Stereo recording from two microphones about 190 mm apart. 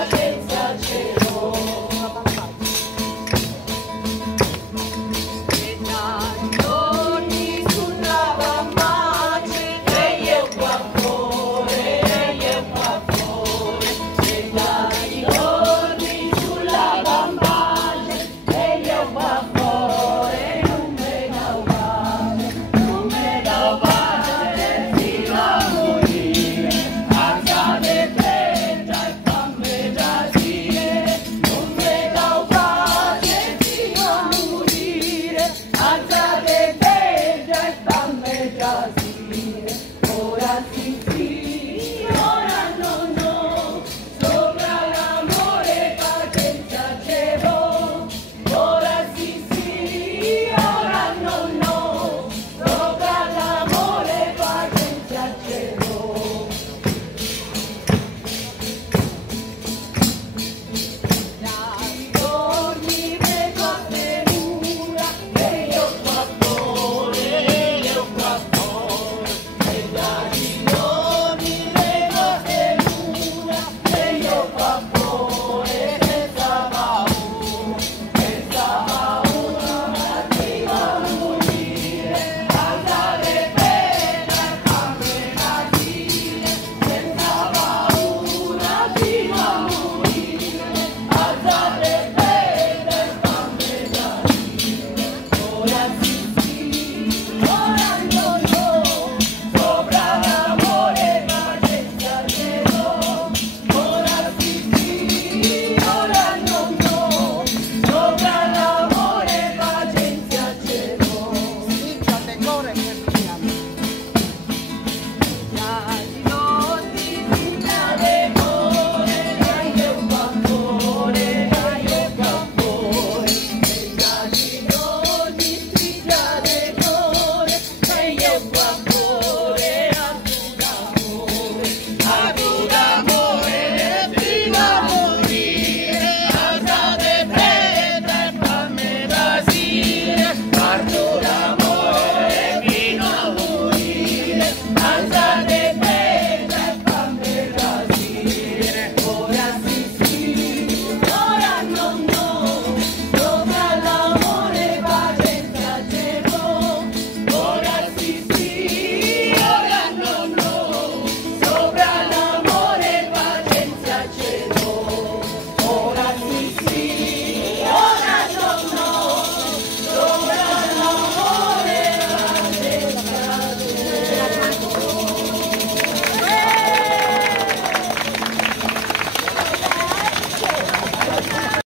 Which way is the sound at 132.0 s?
55° left (ahead or behind).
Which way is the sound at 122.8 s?
50° left (ahead or behind).